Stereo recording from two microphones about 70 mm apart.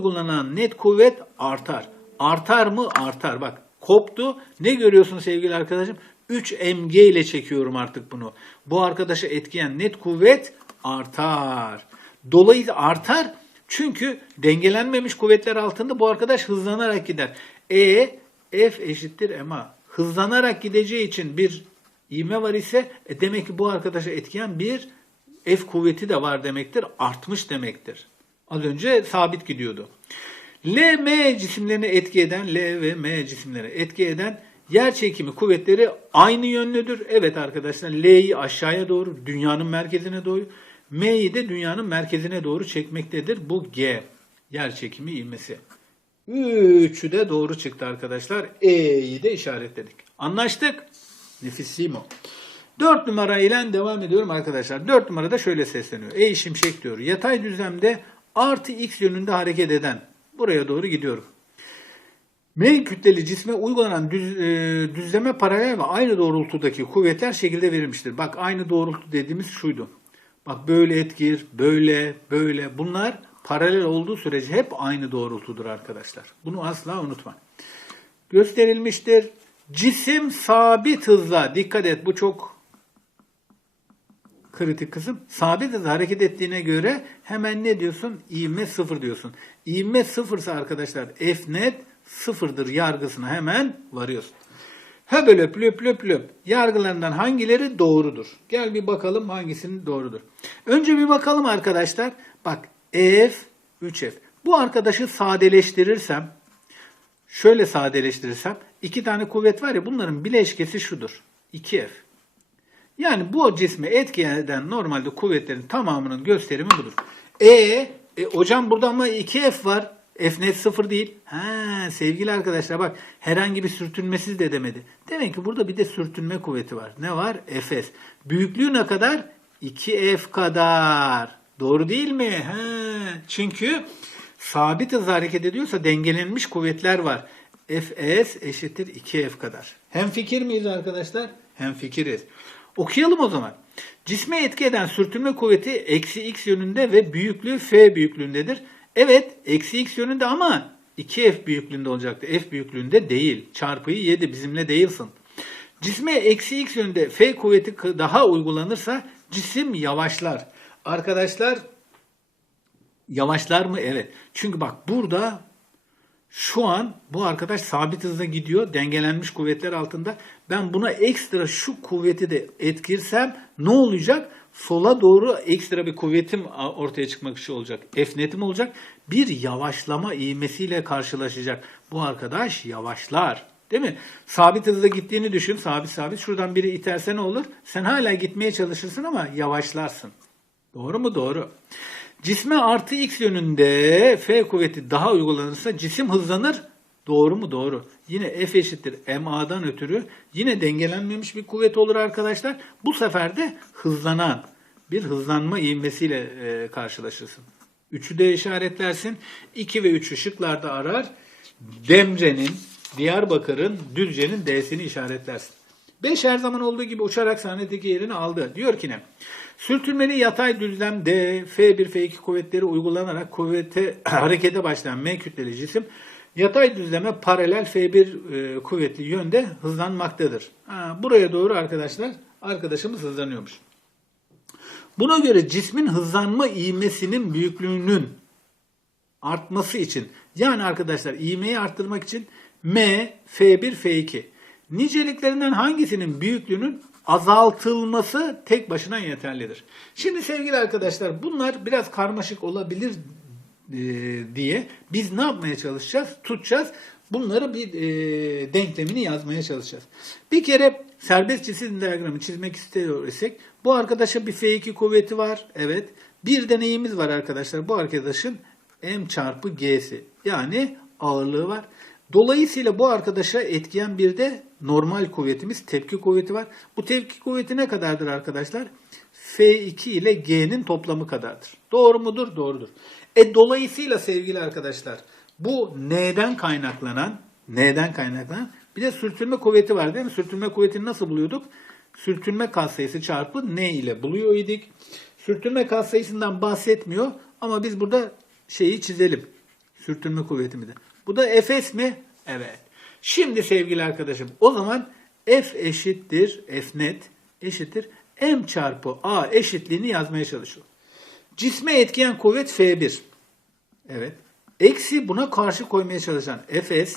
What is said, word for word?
uygulanan net kuvvet artar. Artar mı? Artar. Bak koptu. Ne görüyorsun sevgili arkadaşım? üç M G ile çekiyorum artık bunu. Bu arkadaşa etkileyen net kuvvet artar. Dolayısıyla artar çünkü dengelenmemiş kuvvetler altında bu arkadaş hızlanarak gider. E, F eşittir M A. Hızlanarak gideceği için bir ivme var ise e demek ki bu arkadaşa etkileyen bir F kuvveti de var demektir. Artmış demektir. Az önce sabit gidiyordu. L, M cisimlerine etki eden, L ve M cisimlerine etki eden yer çekimi kuvvetleri aynı yönlüdür. Evet arkadaşlar, L'yi aşağıya doğru, dünyanın merkezine doğru, M'yi de dünyanın merkezine doğru çekmektedir. Bu G, yer çekimi ivmesi. Üçü de doğru çıktı arkadaşlar. E'yi de işaretledik. Anlaştık. Nefissimo. Dört numara ile devam ediyorum arkadaşlar. Dört numarada şöyle sesleniyor. Ey şimşek diyor. Yatay düzlemde artı x yönünde hareket eden. Buraya doğru gidiyorum. M kütleli cisme uygulanan düz, e, düzleme paralel ve aynı doğrultudaki kuvvetler şekilde verilmiştir. Bak aynı doğrultu dediğimiz şuydu. Bak böyle etkir, böyle, böyle. Bunlar paralel olduğu sürece hep aynı doğrultudur arkadaşlar. Bunu asla unutma. Gösterilmiştir. Cisim sabit hızla, dikkat et bu çok kritik kısım. Sabit hızla hareket ettiğine göre hemen ne diyorsun? İvme sıfır diyorsun. İvme sıfırsa arkadaşlar F net sıfırdır yargısına hemen varıyorsun. Höbölöp löp löp löp yargılarından hangileri doğrudur? Gel bir bakalım hangisinin doğrudur. Önce bir bakalım arkadaşlar. Bak F, üç F. Bu arkadaşı sadeleştirirsem, şöyle sadeleştirirsem, iki tane kuvvet var ya bunların bileşkesi şudur. iki F. Yani bu cisme etki eden normalde kuvvetlerin tamamının gösterimi budur. E, e hocam burada ama iki F var. F net sıfır değil. Ha, sevgili arkadaşlar bak herhangi bir sürtünmesiz de demedi. Demek ki burada bir de sürtünme kuvveti var. Ne var? Fs. Büyüklüğü ne kadar? iki F kadar. Doğru değil mi? Ha, çünkü sabit hızla hareket ediyorsa dengelenmiş kuvvetler var. Fs eşittir iki F kadar. Hemfikir miyiz arkadaşlar? Hemfikiriz. Okuyalım o zaman. Cisme etki eden sürtünme kuvveti eksi x yönünde ve büyüklüğü f büyüklüğündedir. Evet, eksi x yönünde ama iki F büyüklüğünde olacaktı. F büyüklüğünde değil. Çarpıyı yedi, bizimle değilsin. Cisme eksi x yönünde F kuvveti daha uygulanırsa cisim yavaşlar. Arkadaşlar Yavaşlar mı? Evet. Çünkü bak burada şu an bu arkadaş sabit hızla gidiyor. Dengelenmiş kuvvetler altında. Ben buna ekstra şu kuvveti de etkirsem ne olacak? Sola doğru ekstra bir kuvvetim ortaya çıkmak için olacak. F netim olacak. Bir yavaşlama ivmesiyle karşılaşacak. Bu arkadaş yavaşlar. Değil mi? Sabit hızla gittiğini düşün. Sabit sabit. Şuradan biri iterse ne olur? Sen hala gitmeye çalışırsın ama yavaşlarsın. Doğru mu? Doğru. Cisme artı x yönünde F kuvveti daha uygulanırsa cisim hızlanır. Doğru mu? Doğru. Yine F eşittir ma'dan ötürü yine dengelenmemiş bir kuvvet olur arkadaşlar. Bu sefer de hızlanan bir hızlanma ivmesiyle e, karşılaşırsın. üçü de işaretlersin. iki ve üç şıklarda arar. Demre'nin, Diyarbakır'ın, Düzce'nin D'sini işaretlersin. beş her zaman olduğu gibi uçarak sahnedeki yerini aldı. Diyor ki ne? Sürtünmeli yatay düzlemde F bir F iki kuvvetleri uygulanarak kuvvete harekete başlayan M kütleli cisim yatay düzleme paralel F bir e, kuvvetli yönde hızlanmaktadır. Ha, buraya doğru arkadaşlar arkadaşımız hızlanıyormuş. Buna göre cismin hızlanma ivmesinin büyüklüğünün artması için yani arkadaşlar ivmeyi arttırmak için M, F bir, F iki niceliklerinden hangisinin büyüklüğünün azaltılması tek başına yeterlidir. Şimdi sevgili arkadaşlar bunlar biraz karmaşık olabilir e, diye biz ne yapmaya çalışacağız? Tutacağız. Bunları bir e, denklemini yazmaya çalışacağız. Bir kere serbest cisim diyagramı çizmek istiyorsak bu arkadaşa bir F iki kuvveti var. Evet. Bir deneyimiz var arkadaşlar. Bu arkadaşın M çarpı G'si yani ağırlığı var. Dolayısıyla bu arkadaşa etkiyen bir de normal kuvvetimiz, tepki kuvveti var. Bu tepki kuvveti ne kadardır arkadaşlar? F iki ile G'nin toplamı kadardır. Doğru mudur? Doğrudur. E dolayısıyla sevgili arkadaşlar bu N'den kaynaklanan, N'den kaynaklanan bir de sürtünme kuvveti var değil mi? Sürtünme kuvvetini nasıl buluyorduk? Sürtünme katsayısı çarpı N ile buluyor idik. Sürtünme katsayısından bahsetmiyor ama biz burada şeyi çizelim. Sürtünme kuvvetimi de. Bu da Fs mi? Evet. Şimdi sevgili arkadaşım o zaman F eşittir F net eşittir M çarpı A eşitliğini yazmaya çalışıyor. Cisme etkiyen kuvvet F bir. Evet. Eksi buna karşı koymaya çalışan Fs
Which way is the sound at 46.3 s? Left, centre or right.
Left.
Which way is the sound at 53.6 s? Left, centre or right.
Left.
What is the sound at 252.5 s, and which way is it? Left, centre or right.
A man's voice, left.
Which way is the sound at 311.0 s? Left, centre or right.
Left.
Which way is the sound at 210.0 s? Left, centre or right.
Left.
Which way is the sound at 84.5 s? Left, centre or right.
Left.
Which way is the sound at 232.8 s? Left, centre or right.
Left.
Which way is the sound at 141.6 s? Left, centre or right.
Centre.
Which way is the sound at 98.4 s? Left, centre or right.
Left.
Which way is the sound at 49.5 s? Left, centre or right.
Left.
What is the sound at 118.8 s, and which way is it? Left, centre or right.
Speech, left.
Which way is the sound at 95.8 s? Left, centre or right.
Left.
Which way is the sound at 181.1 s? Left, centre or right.
Left.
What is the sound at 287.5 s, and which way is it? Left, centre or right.
A man's voice, left.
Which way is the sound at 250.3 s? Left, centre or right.
Left.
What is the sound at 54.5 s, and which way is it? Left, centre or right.
A man's voice, left.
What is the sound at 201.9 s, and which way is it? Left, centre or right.
Speech, left.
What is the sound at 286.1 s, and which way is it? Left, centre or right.
Speech, centre.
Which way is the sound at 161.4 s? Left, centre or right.
Left.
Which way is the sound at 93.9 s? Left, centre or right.
Left.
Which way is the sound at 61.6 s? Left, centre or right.
Left.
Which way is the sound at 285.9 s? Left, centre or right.
Left.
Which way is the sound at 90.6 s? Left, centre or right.
Left.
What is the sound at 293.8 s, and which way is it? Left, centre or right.
A man's voice, left.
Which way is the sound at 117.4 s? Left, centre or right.
Left.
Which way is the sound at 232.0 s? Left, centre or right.
Left.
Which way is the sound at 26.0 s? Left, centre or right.
Centre.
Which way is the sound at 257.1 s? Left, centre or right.
Left.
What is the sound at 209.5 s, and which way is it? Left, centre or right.
Speech, centre.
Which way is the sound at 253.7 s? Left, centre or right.
Left.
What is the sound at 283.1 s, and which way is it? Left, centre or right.
A man's voice, left.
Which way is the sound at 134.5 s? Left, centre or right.
Left.